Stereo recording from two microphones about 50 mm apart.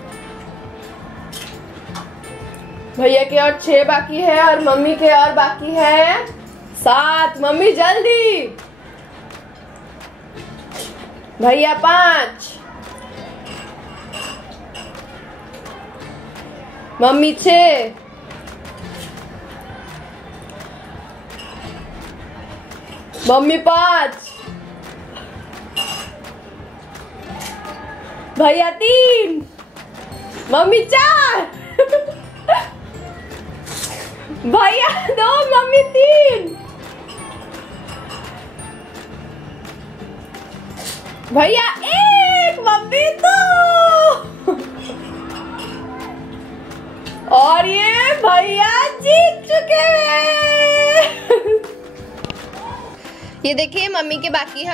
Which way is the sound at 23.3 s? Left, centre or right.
Left.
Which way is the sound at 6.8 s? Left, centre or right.
Left.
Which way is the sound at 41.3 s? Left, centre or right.
Left.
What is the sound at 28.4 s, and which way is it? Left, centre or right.
A child's voice, left.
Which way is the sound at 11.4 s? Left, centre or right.
Left.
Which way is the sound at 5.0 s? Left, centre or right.
Left.